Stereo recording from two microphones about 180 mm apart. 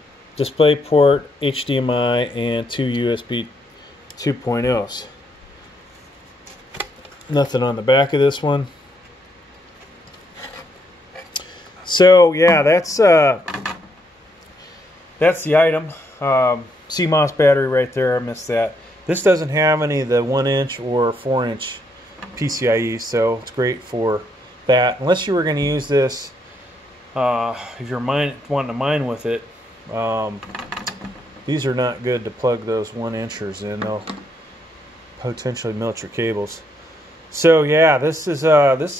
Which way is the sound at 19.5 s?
20° right (ahead or behind).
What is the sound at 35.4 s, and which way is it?
Speech, 20° right (ahead or behind).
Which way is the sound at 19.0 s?
10° right (ahead or behind).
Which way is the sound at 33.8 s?
30° right (ahead or behind).